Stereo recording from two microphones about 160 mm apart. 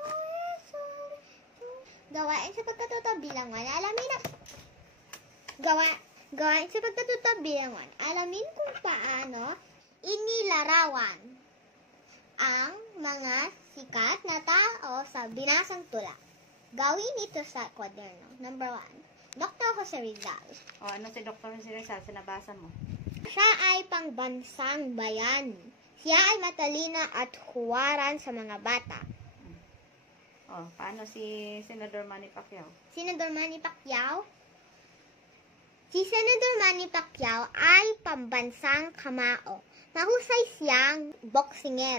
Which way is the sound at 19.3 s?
20° right (ahead or behind).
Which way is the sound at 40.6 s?
15° right (ahead or behind).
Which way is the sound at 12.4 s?
40° right (ahead or behind).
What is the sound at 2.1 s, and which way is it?
A child's voice, 50° right (ahead or behind).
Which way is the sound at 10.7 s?
35° right (ahead or behind).